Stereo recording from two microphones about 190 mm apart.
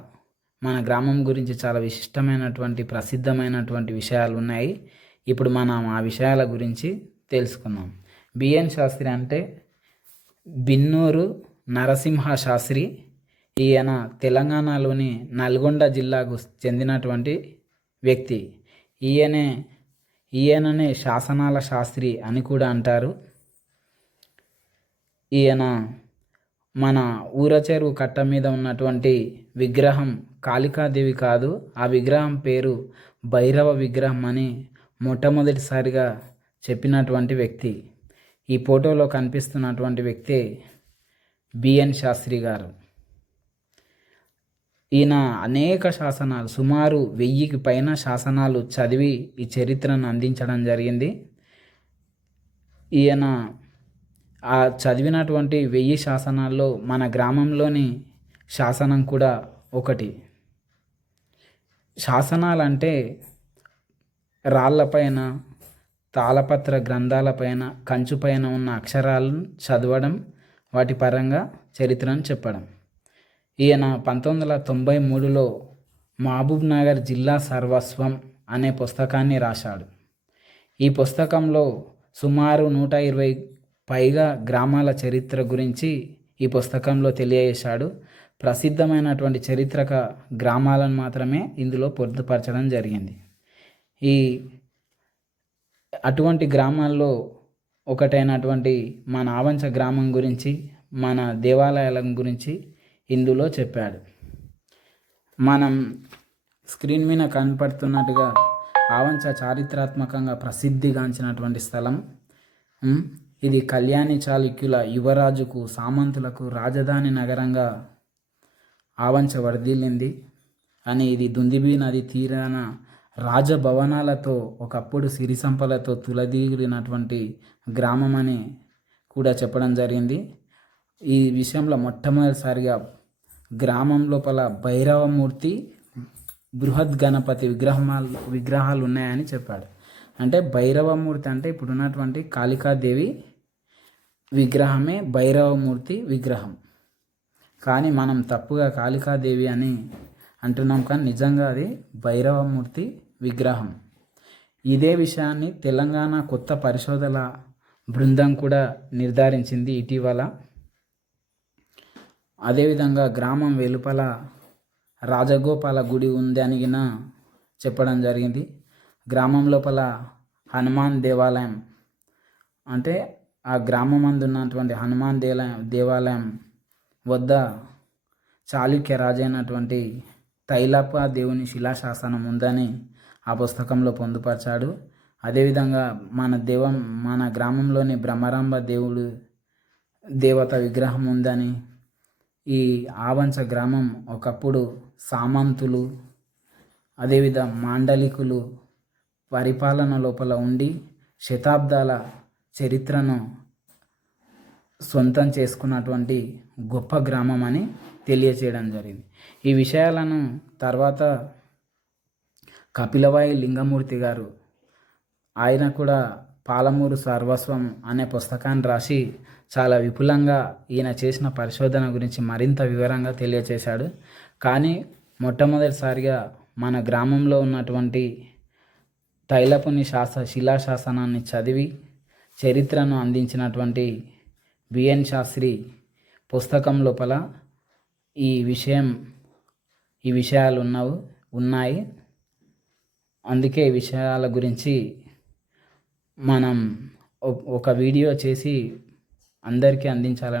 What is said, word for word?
మన గ్రామం గురించి చాలా విశిష్టమైనటువంటి ప్రసిద్ధమైనటువంటి విషయాలు ఉన్నాయి. ఇప్పుడు మనం ఆ విషయాల గురించి తెలుసుకుందాం. బిఎన్ శాస్త్రి అంటే బిన్నూరు నరసింహ శాస్త్రి. ఈయన తెలంగాణలోని నల్గొండ జిల్లాకు చెందినటువంటి వ్యక్తి. ఈయనే ఈయననే శాసనాల శాస్త్రి అని కూడా అంటారు. ఈయన మన ఊరచెరువు కట్ట మీద ఉన్నటువంటి విగ్రహం కాళికాదేవి కాదు, ఆ విగ్రహం పేరు భైరవ విగ్రహం అని మొట్టమొదటిసారిగా చెప్పినటువంటి వ్యక్తి. ఈ ఫోటోలో కనిపిస్తున్నటువంటి వ్యక్తి బిఎన్ శాస్త్రి గారు. ఈయన అనేక శాసనాలు, సుమారు వెయ్యికి పైన శాసనాలు చదివి ఈ చరిత్రను అందించడం జరిగింది. ఈయన ఆ చదివినటువంటి వెయ్యి శాసనాల్లో మన గ్రామంలోని శాసనం కూడా ఒకటి. శాసనాలంటే రాళ్లపైన, తాళపత్ర గ్రంథాలపైన, కంచుపైన ఉన్న అక్షరాలను చదవడం, వాటి పరంగా చరిత్రను చెప్పడం. ఈయన పంతొమ్మిది వందల తొంభై మూడులో మహబూబ్ నగర్ జిల్లా సర్వస్వం అనే పుస్తకాన్ని రాశాడు. ఈ పుస్తకంలో సుమారు నూట ఇరవై పైగా గ్రామాల చరిత్ర గురించి ఈ పుస్తకంలో తెలియజేశాడు. ప్రసిద్ధమైనటువంటి చరిత్రక గ్రామాలను మాత్రమే ఇందులో పొందుపరచడం జరిగింది. ఈ అటువంటి గ్రామాల్లో ఒకటైనటువంటి మన ఆవంచ గ్రామం గురించి, మన దేవాలయాల గురించి ఇందులో చెప్పాడు. మనం స్క్రీన్ మీద కనపడుతున్నట్టుగా ఆవంచ చారిత్రాత్మకంగా ప్రసిద్ధిగాంచినటువంటి స్థలం. ఇది కళ్యాణి చాళుక్యుల యువరాజుకు, సామంతులకు రాజధాని నగరంగా ఆవంచ వర్ధిల్లింది అని, ఇది దుందిబి నది తీరాన రాజభవనాలతో, ఒకప్పుడు సిరి సంపలతో తులదీరినటువంటి గ్రామం అని కూడా చెప్పడం జరిగింది. ఈ విషయంలో మొట్టమొదటిసారిగా గ్రామం లోపల భైరవమూర్తి, బృహత్ గణపతి విగ్రహాలు విగ్రహాలు ఉన్నాయని చెప్పాడు. అంటే భైరవమూర్తి అంటే ఇప్పుడు ఉన్నటువంటి కాళికాదేవి విగ్రహమే భైరవమూర్తి విగ్రహం. కానీ మనం తప్పుగా కాళికాదేవి అని అంటున్నాం, కానీ నిజంగా అది భైరవమూర్తి విగ్రహం. ఇదే విషయాన్ని తెలంగాణ కొత్త పరిశోధన బృందం కూడా నిర్ధారించింది ఇటీవల. అదేవిధంగా గ్రామం వెలుపల రాజగోపాల గుడి ఉంది అని చెప్పడం జరిగింది. గ్రామం లోపల హనుమాన్ దేవాలయం, అంటే ఆ గ్రామం అందు ఉన్నటువంటి హనుమాన్ దేవాలయం దేవాలయం వద్ద చాళుక్య రాజైనటువంటి తైలప్ప దేవుని శిలాశాసనం ఉందని ఆ పుస్తకంలో పొందుపరిచాడు. అదేవిధంగా మన దేవం మన గ్రామంలోని బ్రహ్మరాంబ దేవుడు దేవత విగ్రహం ఉందని, ఈ ఆవంచ గ్రామం ఒకప్పుడు సామంతులు, అదేవిధ మాండలికులు పరిపాలన లోపల ఉండి శతాబ్దాల చరిత్రను సొంతం చేసుకున్నటువంటి గొప్ప గ్రామం అని తెలియచేయడం జరిగింది. ఈ విషయాలను తర్వాత కపిలవాయి లింగమూర్తి గారు, ఆయన కూడా పాలమూరు సర్వస్వం అనే పుస్తకాన్ని రాసి చాలా విపులంగా ఈయన చేసిన పరిశోధన గురించి మరింత వివరంగా తెలియచేశాడు. కానీ మొట్టమొదటిసారిగా మన గ్రామంలో ఉన్నటువంటి తైలపుని శాస శిలాశాసనాన్ని చదివి చరిత్రను అందించినటువంటి బిఎన్ శాస్త్రి పుస్తకం లోపల ఈ విషయం ఈ విషయాలు ఉన్నవి ఉన్నాయి అందుకే ఈ విషయాల గురించి మనం ఒక వీడియో చేసి అందరికీ అందించాలని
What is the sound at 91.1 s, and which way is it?
Speech, 5° right (ahead or behind).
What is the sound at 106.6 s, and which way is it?
Speech, 30° right (ahead or behind).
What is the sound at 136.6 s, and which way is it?
Speech, 25° right (ahead or behind).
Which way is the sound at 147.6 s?
20° right (ahead or behind).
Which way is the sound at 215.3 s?
20° right (ahead or behind).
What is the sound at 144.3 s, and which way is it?
Speech, 25° right (ahead or behind).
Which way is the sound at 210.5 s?
25° right (ahead or behind).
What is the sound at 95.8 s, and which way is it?
Speech, centre (ahead or behind).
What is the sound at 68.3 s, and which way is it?
Speech, 5° left (ahead or behind).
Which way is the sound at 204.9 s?
10° right (ahead or behind).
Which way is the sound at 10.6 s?
5° left (ahead or behind).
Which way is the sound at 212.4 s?
20° right (ahead or behind).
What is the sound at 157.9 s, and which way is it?
Speech, 5° right (ahead or behind).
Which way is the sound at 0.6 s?
5° right (ahead or behind).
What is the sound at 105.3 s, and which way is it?
Speech, 10° right (ahead or behind).